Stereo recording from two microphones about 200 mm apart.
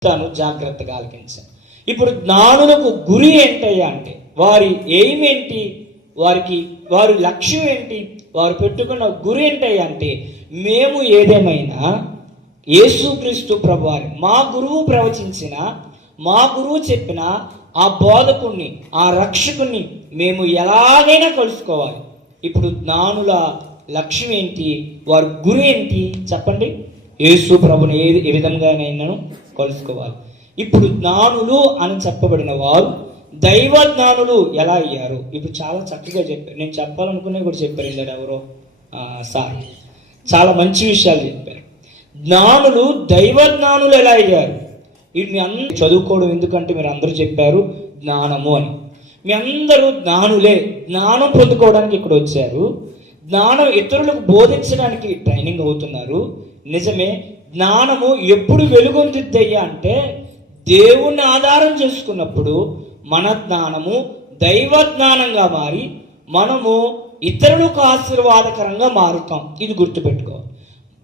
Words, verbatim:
జాగ్రత్తగా ఆలకించండి. ఇప్పుడు జ్ఞానులకు గురి ఏంటయ్యా అంటే, వారి ఎయిమ్ ఏంటి, వారికి వారి లక్ష్యం ఏంటి, వారు పెట్టుకున్న గురి ఏంటయ్యా అంటే, మేము ఏదేమైనా యేసుక్రీస్తు ప్రభువారి మా గురువు ప్రవచించిన, మా గురువు చెప్పిన ఆ బోధకుణ్ణి, ఆ రక్షకుణ్ణి మేము ఎలాగైనా కలుసుకోవాలి. ఇప్పుడు జ్ఞానుల లక్ష్యం ఏంటి, వారి గురి ఏంటి చెప్పండి? యేసు ప్రభుని ఏ ఏ విధంగానైనా కలుసుకోవాలి. ఇప్పుడు జ్ఞానులు అని చెప్పబడిన వారు దైవ జ్ఞానులు ఎలా అయ్యారు? ఇప్పుడు చాలా చక్కగా చెప్పారు. నేను చెప్పాలనుకునే కూడా చెప్పారు ఇందాడు ఎవరో సార్, చాలా మంచి విషయాలు చెప్పారు. జ్ఞానులు దైవ జ్ఞానులు ఎలా అయ్యారు? ఇది మీ అందరూ చదువుకోవడం ఎందుకంటే మీరు అందరూ చెప్పారు జ్ఞానము అని. మీ అందరూ జ్ఞానులే, జ్ఞానం పొందుకోవడానికి ఇక్కడ వచ్చారు, జ్ఞానం ఇతరులకు బోధించడానికి ట్రైనింగ్ అవుతున్నారు. నిజమే, జ్ఞానము ఎప్పుడు వెలుగొందుద్దయ్యా అంటే దేవుణ్ణి ఆధారం చేసుకున్నప్పుడు మన జ్ఞానము దైవ జ్ఞానంగా మారి మనము ఇతరులకు ఆశీర్వాదకరంగా మారుతాం. ఇది గుర్తుపెట్టుకోవాలి.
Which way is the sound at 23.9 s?
35° right (ahead or behind).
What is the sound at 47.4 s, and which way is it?
A man's voice, 35° right (ahead or behind).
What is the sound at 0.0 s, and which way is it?
A man's voice, 35° right (ahead or behind).